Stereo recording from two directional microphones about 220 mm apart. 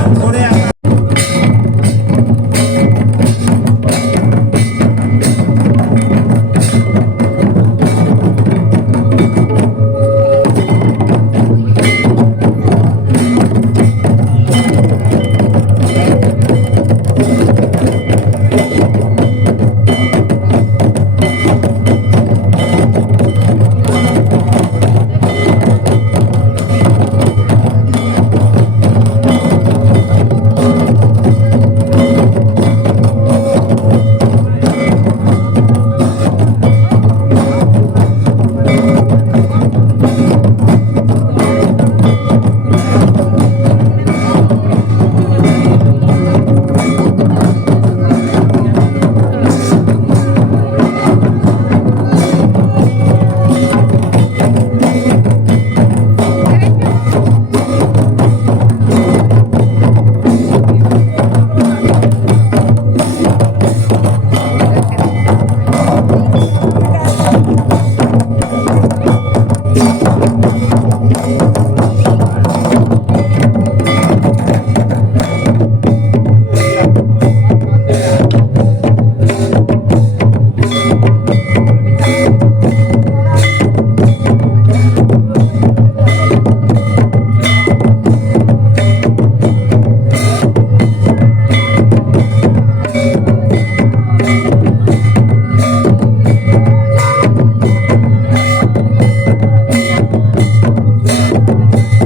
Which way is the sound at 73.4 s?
45° left (ahead or behind).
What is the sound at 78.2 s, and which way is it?
Music, 30° left (ahead or behind).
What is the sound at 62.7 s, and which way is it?
Music, 25° right (ahead or behind).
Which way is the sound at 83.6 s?
35° left (ahead or behind).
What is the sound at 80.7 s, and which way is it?
Music, 45° left (ahead or behind).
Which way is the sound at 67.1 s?
10° left (ahead or behind).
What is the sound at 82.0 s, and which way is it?
Music, 50° left (ahead or behind).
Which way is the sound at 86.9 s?
45° left (ahead or behind).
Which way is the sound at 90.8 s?
50° left (ahead or behind).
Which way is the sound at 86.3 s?
30° left (ahead or behind).